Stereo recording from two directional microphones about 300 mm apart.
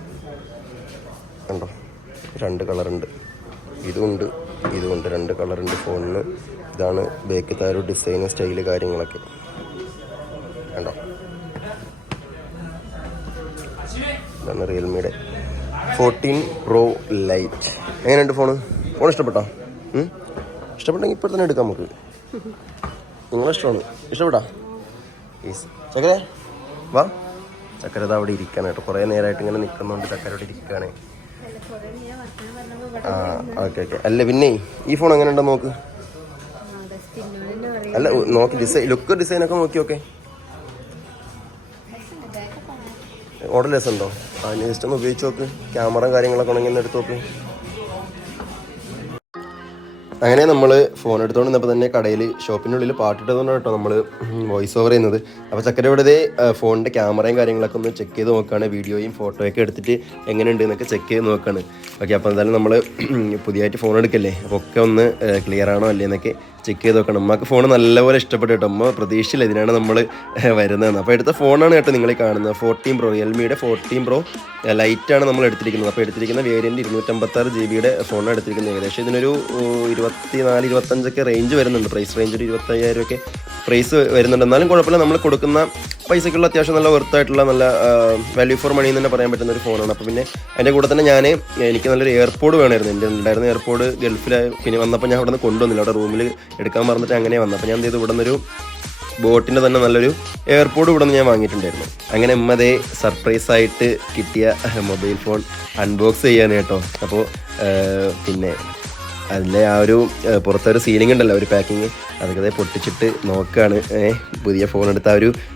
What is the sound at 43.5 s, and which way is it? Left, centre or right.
Speech, centre.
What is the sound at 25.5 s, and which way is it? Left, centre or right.
A man's voice, centre.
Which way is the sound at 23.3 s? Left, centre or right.
Centre.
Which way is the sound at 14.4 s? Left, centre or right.
Centre.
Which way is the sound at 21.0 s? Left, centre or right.
Centre.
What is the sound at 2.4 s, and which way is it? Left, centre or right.
Speech, centre.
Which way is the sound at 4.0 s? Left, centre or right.
Centre.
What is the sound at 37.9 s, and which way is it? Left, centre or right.
Speech, centre.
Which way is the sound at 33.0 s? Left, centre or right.
Centre.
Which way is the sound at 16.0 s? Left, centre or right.
Centre.